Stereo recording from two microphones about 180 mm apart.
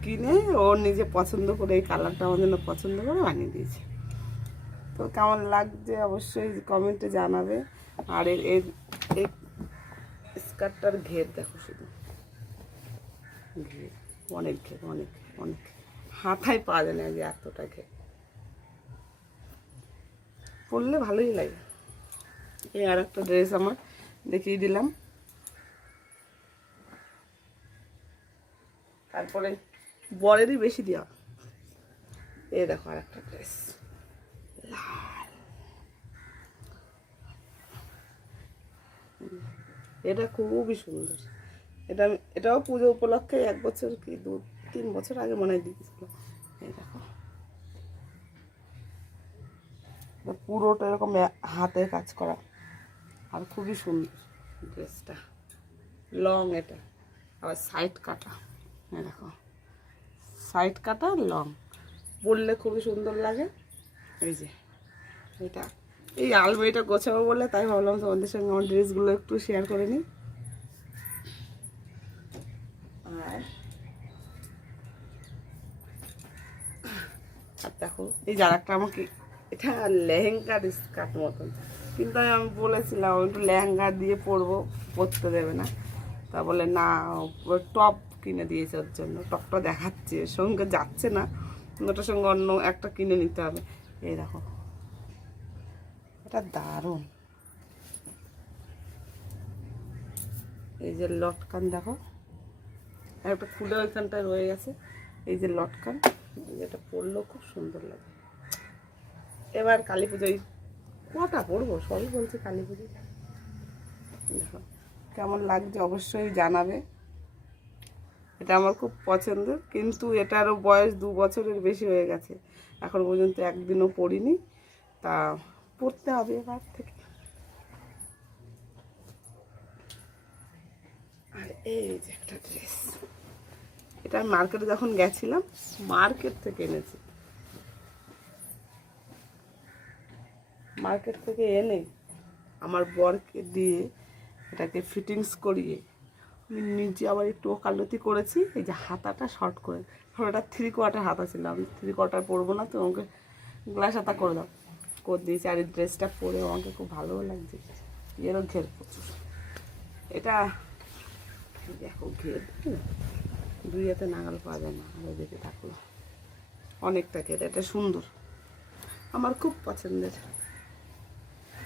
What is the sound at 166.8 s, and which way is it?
Speech, 10° right (ahead or behind).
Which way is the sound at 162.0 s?
Centre (ahead or behind).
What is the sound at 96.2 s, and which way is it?
Speech, 20° right (ahead or behind).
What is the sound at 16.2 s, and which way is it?
Speech, 5° right (ahead or behind).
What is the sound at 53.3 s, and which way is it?
Speech, 15° right (ahead or behind).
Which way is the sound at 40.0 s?
5° right (ahead or behind).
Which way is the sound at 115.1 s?
15° right (ahead or behind).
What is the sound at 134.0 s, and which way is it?
Speech, centre (ahead or behind).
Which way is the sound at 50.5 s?
20° right (ahead or behind).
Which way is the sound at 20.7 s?
5° right (ahead or behind).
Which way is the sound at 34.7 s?
5° right (ahead or behind).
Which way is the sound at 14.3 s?
10° right (ahead or behind).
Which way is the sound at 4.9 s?
10° right (ahead or behind).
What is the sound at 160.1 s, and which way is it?
Speech, 15° right (ahead or behind).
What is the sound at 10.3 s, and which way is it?
A woman's voice, 5° right (ahead or behind).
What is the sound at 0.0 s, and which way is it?
Speech, centre (ahead or behind).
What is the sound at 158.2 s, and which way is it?
Speech, 15° right (ahead or behind).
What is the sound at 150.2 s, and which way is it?
Speech, 5° right (ahead or behind).